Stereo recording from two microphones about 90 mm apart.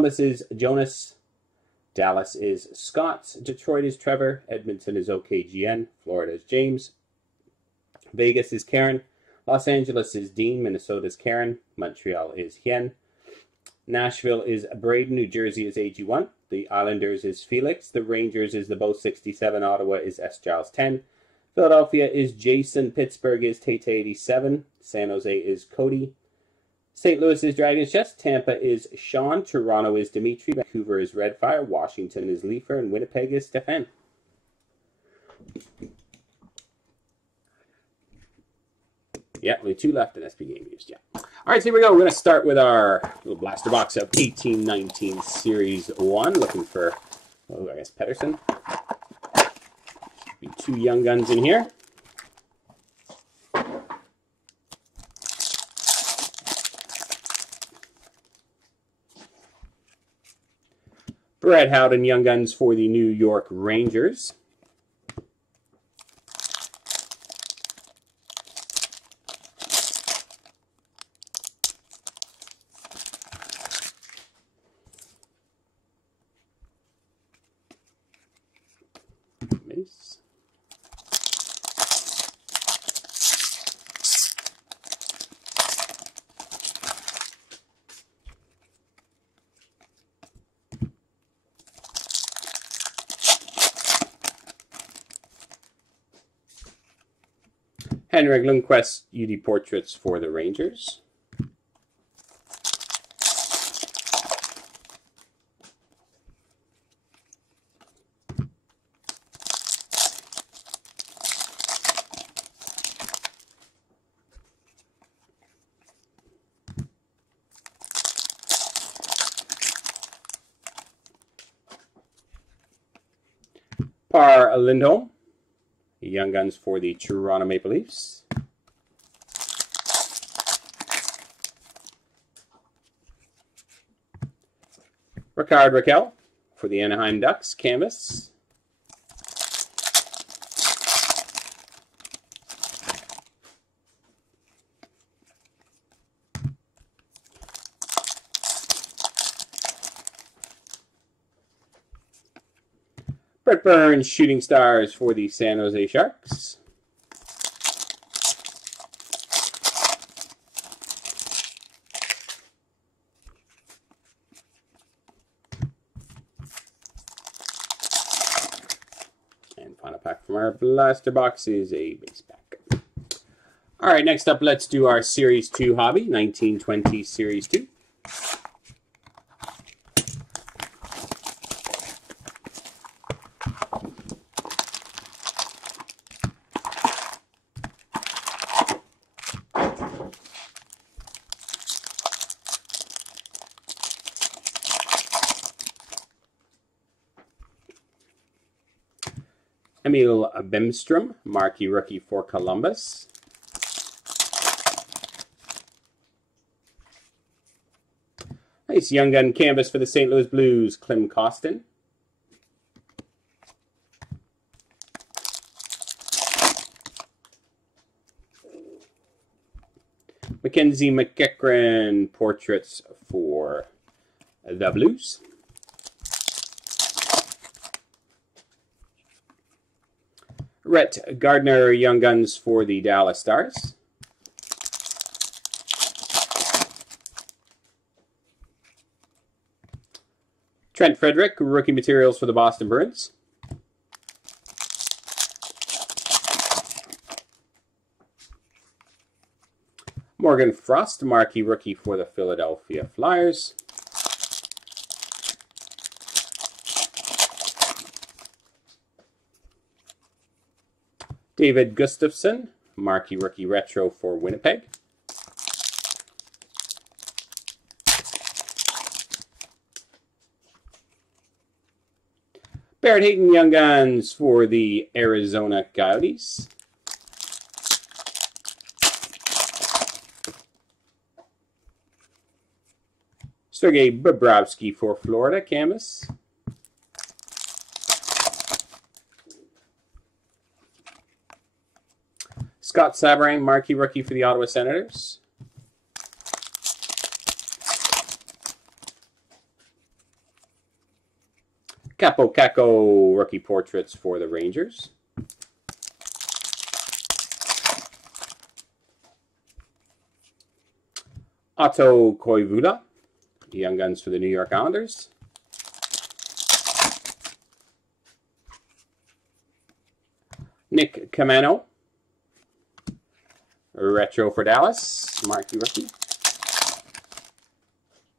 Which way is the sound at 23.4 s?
45° right (ahead or behind).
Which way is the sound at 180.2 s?
Centre (ahead or behind).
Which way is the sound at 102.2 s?
5° right (ahead or behind).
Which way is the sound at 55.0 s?
Centre (ahead or behind).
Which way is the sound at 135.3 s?
Centre (ahead or behind).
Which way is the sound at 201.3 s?
Centre (ahead or behind).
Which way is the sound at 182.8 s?
20° left (ahead or behind).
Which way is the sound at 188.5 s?
25° right (ahead or behind).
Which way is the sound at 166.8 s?
5° right (ahead or behind).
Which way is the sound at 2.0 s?
50° right (ahead or behind).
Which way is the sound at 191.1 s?
15° right (ahead or behind).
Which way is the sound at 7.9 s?
45° right (ahead or behind).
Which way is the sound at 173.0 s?
10° left (ahead or behind).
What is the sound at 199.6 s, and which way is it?
Speech, centre (ahead or behind).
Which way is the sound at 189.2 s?
25° right (ahead or behind).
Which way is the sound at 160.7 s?
25° right (ahead or behind).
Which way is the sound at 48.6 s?
10° right (ahead or behind).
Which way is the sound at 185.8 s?
5° left (ahead or behind).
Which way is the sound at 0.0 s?
55° right (ahead or behind).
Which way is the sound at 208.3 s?
5° right (ahead or behind).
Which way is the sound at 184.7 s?
5° right (ahead or behind).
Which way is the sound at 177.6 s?
Centre (ahead or behind).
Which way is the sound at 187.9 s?
10° right (ahead or behind).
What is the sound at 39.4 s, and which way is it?
Speech, 10° left (ahead or behind).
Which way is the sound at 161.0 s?
10° right (ahead or behind).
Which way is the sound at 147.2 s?
5° right (ahead or behind).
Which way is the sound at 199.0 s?
10° right (ahead or behind).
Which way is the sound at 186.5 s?
10° right (ahead or behind).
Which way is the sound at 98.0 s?
5° right (ahead or behind).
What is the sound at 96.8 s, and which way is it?
Shuffling cards, 5° right (ahead or behind).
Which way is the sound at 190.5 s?
5° left (ahead or behind).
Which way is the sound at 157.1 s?
5° right (ahead or behind).